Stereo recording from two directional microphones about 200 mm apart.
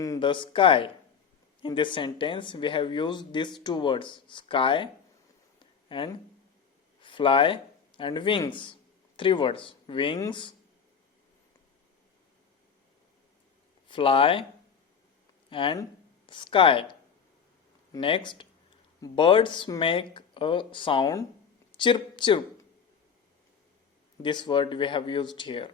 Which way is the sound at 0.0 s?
20° left (ahead or behind).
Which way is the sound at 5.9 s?
25° left (ahead or behind).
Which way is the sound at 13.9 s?
25° left (ahead or behind).